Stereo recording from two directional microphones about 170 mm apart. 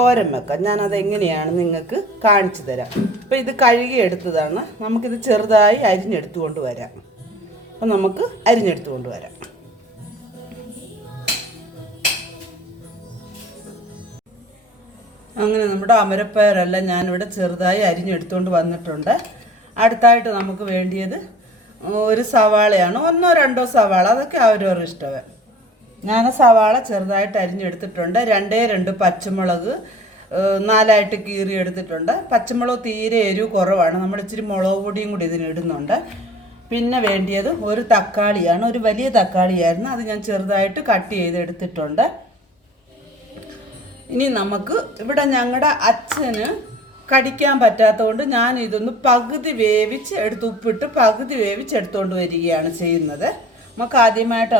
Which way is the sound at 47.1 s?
45° right (ahead or behind).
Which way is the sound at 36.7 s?
40° right (ahead or behind).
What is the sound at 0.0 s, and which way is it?
Speech, 35° right (ahead or behind).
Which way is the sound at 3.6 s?
35° right (ahead or behind).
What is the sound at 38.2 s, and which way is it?
A woman's voice, 45° right (ahead or behind).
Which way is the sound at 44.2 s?
50° right (ahead or behind).